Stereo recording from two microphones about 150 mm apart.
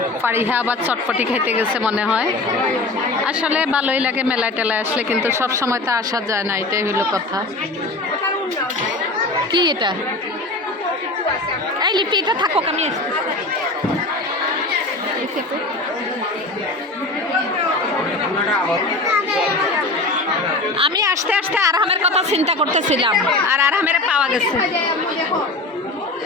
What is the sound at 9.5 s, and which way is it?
A woman's voice, 30° right (ahead or behind).